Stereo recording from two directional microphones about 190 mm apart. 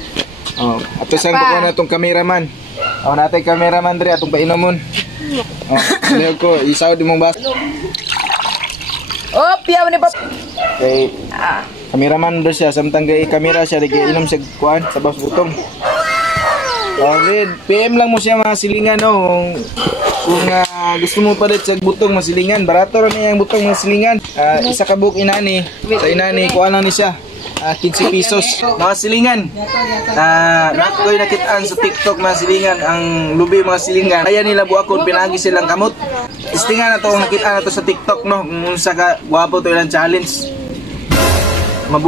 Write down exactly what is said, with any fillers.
Oh, ato sang ko na tong cameraman. Oh, natay cameraman diri atong painomon. Oh, leo ko isaw di mong bas. Oh, piyaw ni pap. Okay. Ah. Cameraman do siya samtang gay camera siya giinom sa kuan sa bas butong. Oh, red. P M lang mo siya mga silingan no. Kung uh, gusto mo palit sa butong masilingan, barato ra niya ang butong masilingan. Uh, isa ka buok inani. Sa inani kuan lang ni siya. Uh, fifteen pesos. Mga silingan. Uh, Nakoy nakitaan sa TikTok mga silingan. Ang lubi mga silingan. Kaya nila buakon pinagi silang kamot. Istingan na to. Nakitaan na to sa TikTok no. Kung sa ka guwapo to ilang challenge. Mabu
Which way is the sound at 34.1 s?
15° left (ahead or behind).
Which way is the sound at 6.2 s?
40° left (ahead or behind).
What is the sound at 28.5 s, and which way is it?
A man's voice, 20° left (ahead or behind).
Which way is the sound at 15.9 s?
Centre (ahead or behind).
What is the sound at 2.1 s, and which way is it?
Speech, 20° left (ahead or behind).